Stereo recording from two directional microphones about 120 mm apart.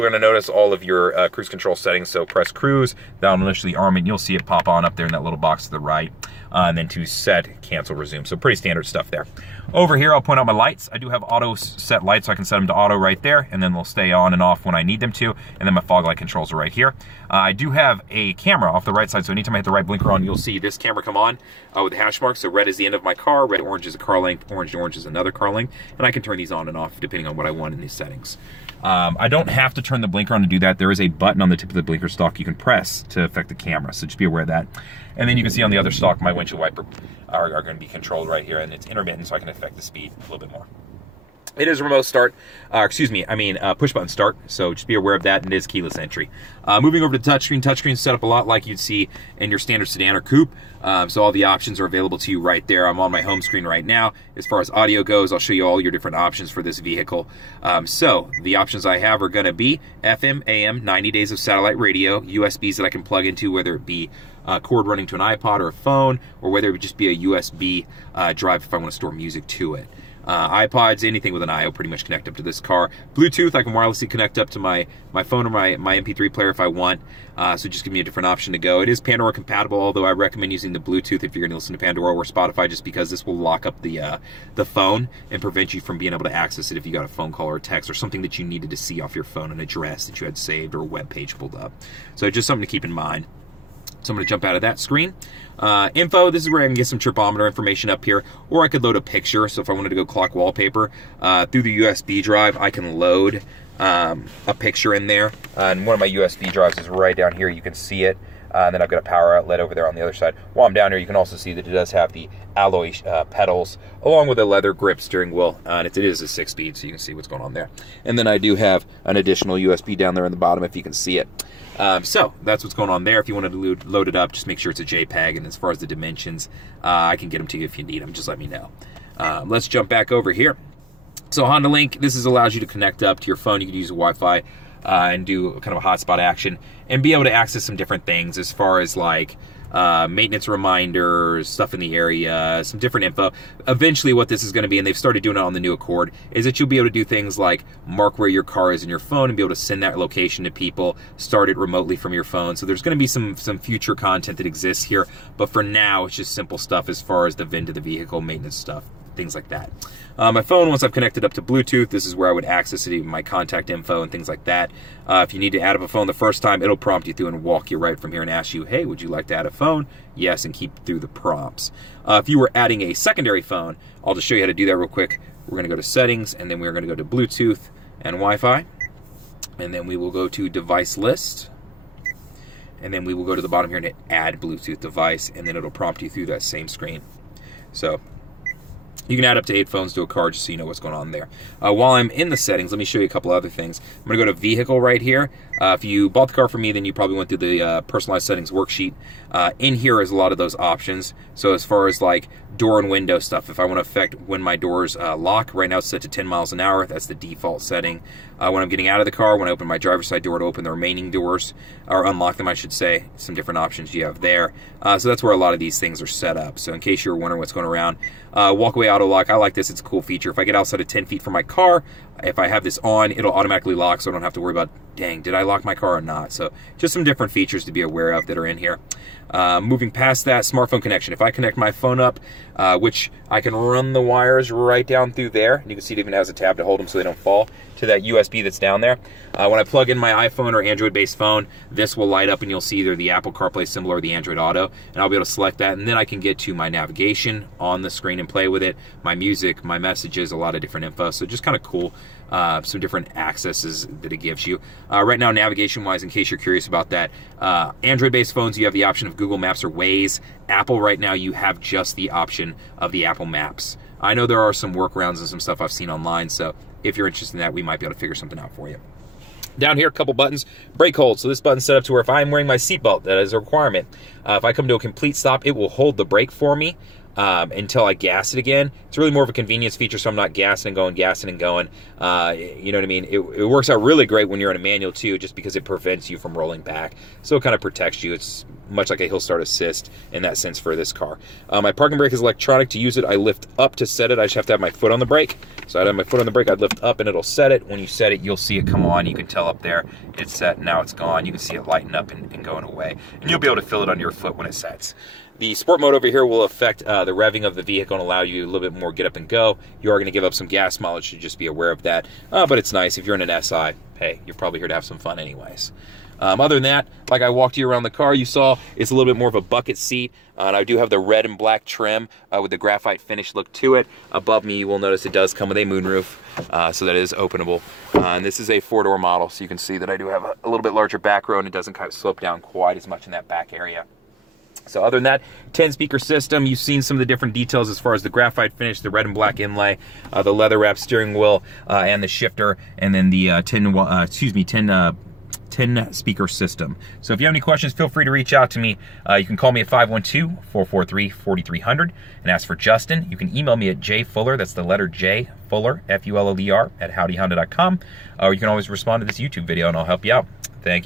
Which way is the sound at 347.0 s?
40° right (ahead or behind).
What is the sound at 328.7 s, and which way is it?
Speech, 45° right (ahead or behind).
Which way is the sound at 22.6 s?
35° left (ahead or behind).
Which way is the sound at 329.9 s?
20° right (ahead or behind).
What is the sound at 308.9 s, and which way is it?
Speech, 45° left (ahead or behind).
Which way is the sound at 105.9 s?
20° left (ahead or behind).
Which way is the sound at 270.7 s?
45° left (ahead or behind).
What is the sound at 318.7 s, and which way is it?
Speech, 90° right.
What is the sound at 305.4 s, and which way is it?
Speech, 50° left (ahead or behind).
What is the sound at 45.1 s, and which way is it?
Speech, 15° left (ahead or behind).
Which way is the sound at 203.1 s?
40° left (ahead or behind).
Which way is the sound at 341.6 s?
25° right (ahead or behind).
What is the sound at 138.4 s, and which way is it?
Speech, 40° left (ahead or behind).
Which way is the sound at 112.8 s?
Centre (ahead or behind).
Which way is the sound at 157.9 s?
35° left (ahead or behind).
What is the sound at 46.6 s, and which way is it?
Speech, 40° left (ahead or behind).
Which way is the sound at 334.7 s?
20° right (ahead or behind).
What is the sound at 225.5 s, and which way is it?
Speech, 35° left (ahead or behind).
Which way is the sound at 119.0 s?
30° left (ahead or behind).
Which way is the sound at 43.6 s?
10° left (ahead or behind).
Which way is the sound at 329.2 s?
30° right (ahead or behind).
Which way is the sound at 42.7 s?
Centre (ahead or behind).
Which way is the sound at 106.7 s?
10° right (ahead or behind).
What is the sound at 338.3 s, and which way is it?
Speech, 15° right (ahead or behind).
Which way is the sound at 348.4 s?
5° left (ahead or behind).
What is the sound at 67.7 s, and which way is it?
Speech, 35° left (ahead or behind).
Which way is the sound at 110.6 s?
15° right (ahead or behind).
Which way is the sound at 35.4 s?
15° right (ahead or behind).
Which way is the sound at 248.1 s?
35° left (ahead or behind).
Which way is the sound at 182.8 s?
40° left (ahead or behind).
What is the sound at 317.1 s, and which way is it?
Speech, 30° left (ahead or behind).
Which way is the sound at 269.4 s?
50° left (ahead or behind).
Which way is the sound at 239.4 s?
30° left (ahead or behind).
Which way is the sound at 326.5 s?
80° right.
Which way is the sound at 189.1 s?
40° left (ahead or behind).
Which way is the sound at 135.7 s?
50° left (ahead or behind).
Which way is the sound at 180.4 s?
40° left (ahead or behind).